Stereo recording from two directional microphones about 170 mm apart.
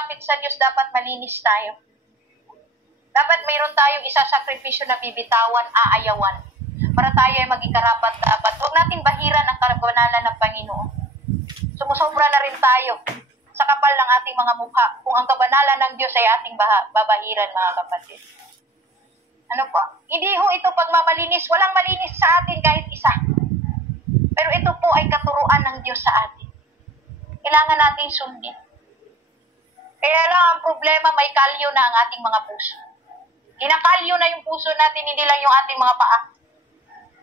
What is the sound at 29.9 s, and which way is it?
A woman's voice, 10° right (ahead or behind).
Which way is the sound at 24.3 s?
15° right (ahead or behind).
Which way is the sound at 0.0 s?
10° right (ahead or behind).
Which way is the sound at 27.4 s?
10° right (ahead or behind).